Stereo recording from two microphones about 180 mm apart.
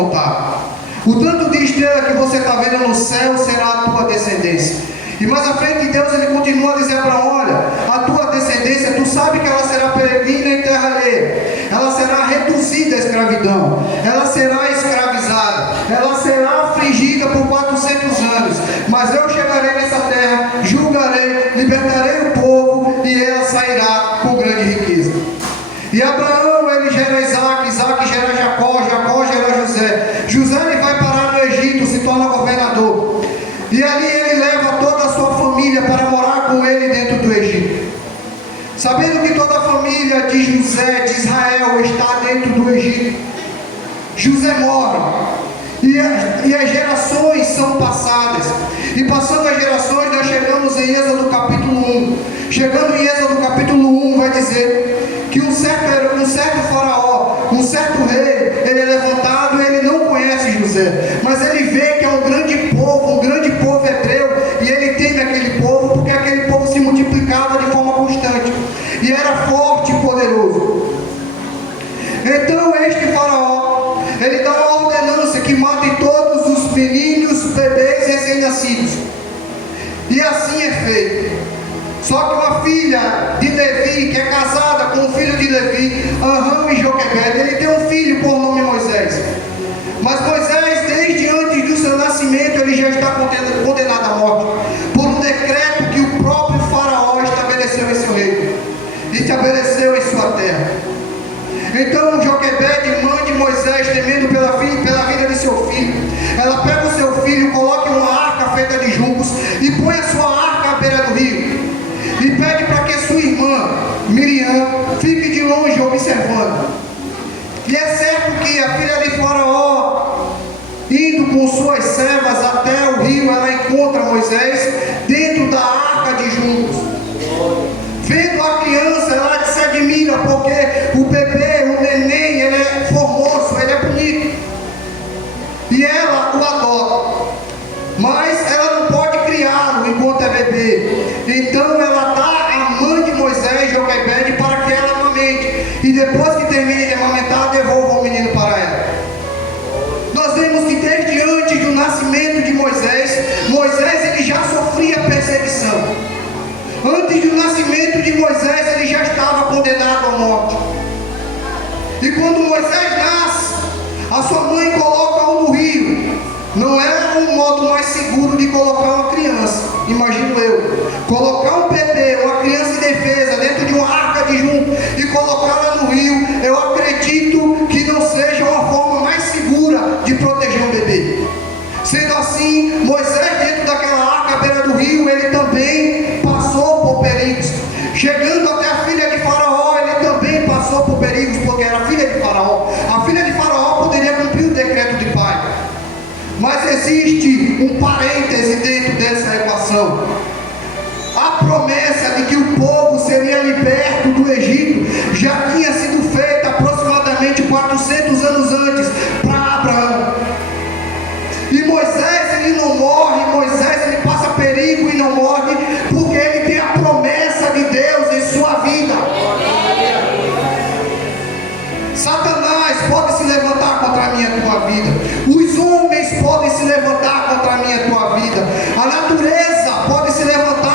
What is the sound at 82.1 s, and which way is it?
A man's voice, 45° left (ahead or behind).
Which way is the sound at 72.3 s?
45° left (ahead or behind).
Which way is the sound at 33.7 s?
45° left (ahead or behind).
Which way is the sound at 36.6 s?
45° left (ahead or behind).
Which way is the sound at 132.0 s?
45° left (ahead or behind).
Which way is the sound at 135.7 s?
45° left (ahead or behind).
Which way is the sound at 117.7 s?
45° left (ahead or behind).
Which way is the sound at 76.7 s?
45° left (ahead or behind).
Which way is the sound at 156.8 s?
45° left (ahead or behind).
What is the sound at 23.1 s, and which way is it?
Speech, 45° left (ahead or behind).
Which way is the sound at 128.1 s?
45° left (ahead or behind).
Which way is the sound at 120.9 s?
45° left (ahead or behind).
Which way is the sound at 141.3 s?
45° left (ahead or behind).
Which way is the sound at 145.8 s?
45° left (ahead or behind).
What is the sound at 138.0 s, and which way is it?
Music, 45° left (ahead or behind).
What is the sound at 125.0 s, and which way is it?
Music, 45° left (ahead or behind).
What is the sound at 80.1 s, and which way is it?
Speech, 45° left (ahead or behind).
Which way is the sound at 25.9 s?
45° left (ahead or behind).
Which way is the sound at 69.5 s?
45° left (ahead or behind).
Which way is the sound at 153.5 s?
45° left (ahead or behind).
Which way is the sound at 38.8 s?
45° left (ahead or behind).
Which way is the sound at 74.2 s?
45° left (ahead or behind).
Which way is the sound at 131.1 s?
45° left (ahead or behind).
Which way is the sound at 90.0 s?
45° left (ahead or behind).